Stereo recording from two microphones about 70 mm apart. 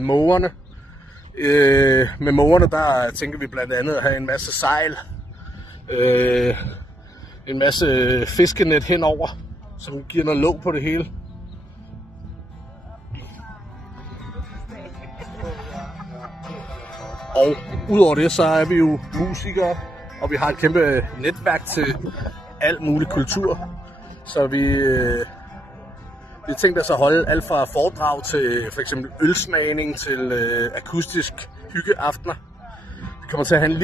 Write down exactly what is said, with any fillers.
Mågerne. Øh, med mågerne, der tænker vi blandt andet at have en masse sejl, øh, en masse fiskenet henover, som giver noget låg på det hele. Og udover det, så er vi jo musikere, og vi har et kæmpe netværk til al mulig kultur. Så vi, øh, vi tænkte os at holde alt fra foredrag til for eksempel ølsmagning til øh, akustisk hyggeaftener. Vi kommer til at have en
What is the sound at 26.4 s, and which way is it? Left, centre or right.
Speech, left.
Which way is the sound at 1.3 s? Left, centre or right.
Left.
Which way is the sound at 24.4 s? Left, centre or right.
Left.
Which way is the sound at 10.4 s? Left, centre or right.
Left.